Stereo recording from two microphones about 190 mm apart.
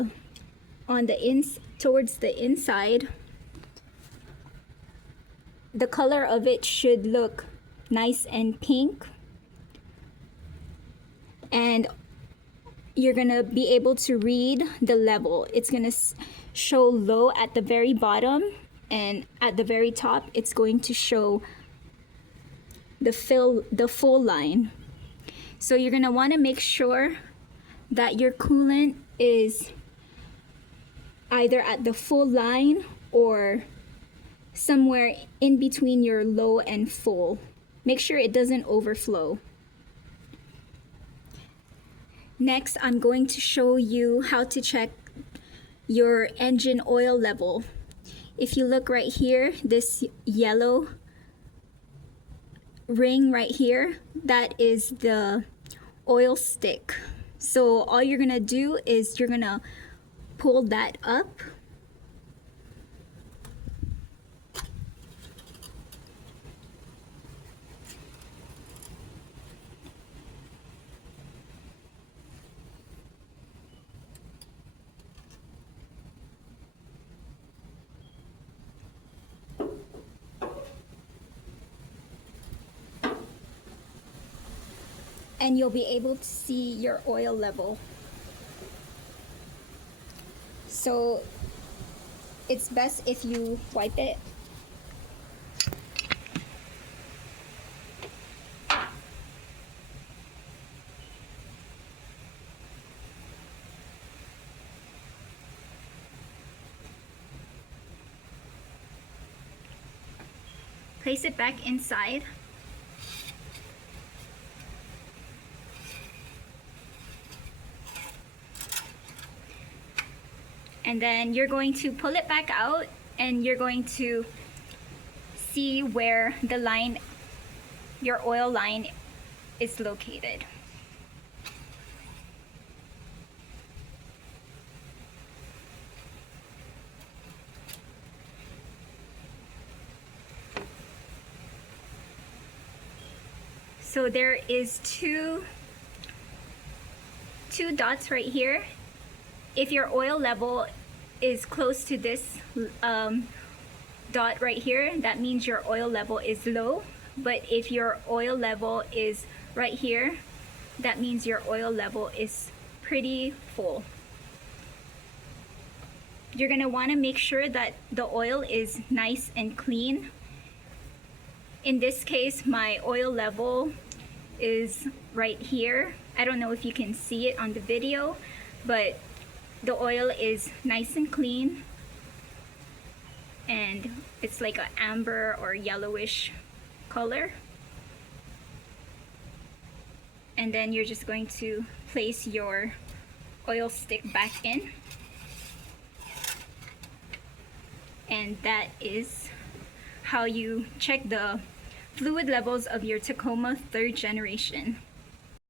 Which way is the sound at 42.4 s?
60° left (ahead or behind).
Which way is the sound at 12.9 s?
45° left (ahead or behind).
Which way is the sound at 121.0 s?
30° left (ahead or behind).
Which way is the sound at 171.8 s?
30° left (ahead or behind).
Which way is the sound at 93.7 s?
35° left (ahead or behind).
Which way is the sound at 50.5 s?
65° left (ahead or behind).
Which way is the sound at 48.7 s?
60° left (ahead or behind).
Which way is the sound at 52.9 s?
60° left (ahead or behind).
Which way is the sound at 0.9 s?
40° left (ahead or behind).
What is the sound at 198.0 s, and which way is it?
A woman's voice, 30° left (ahead or behind).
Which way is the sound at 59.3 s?
65° left (ahead or behind).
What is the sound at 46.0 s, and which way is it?
Speech, 65° left (ahead or behind).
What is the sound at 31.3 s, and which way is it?
A woman's voice, 45° left (ahead or behind).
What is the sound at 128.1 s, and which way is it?
Speech, 5° left (ahead or behind).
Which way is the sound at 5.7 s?
15° left (ahead or behind).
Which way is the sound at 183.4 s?
30° left (ahead or behind).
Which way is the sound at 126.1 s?
5° left (ahead or behind).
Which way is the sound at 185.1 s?
15° left (ahead or behind).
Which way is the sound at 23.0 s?
60° left (ahead or behind).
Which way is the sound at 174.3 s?
30° left (ahead or behind).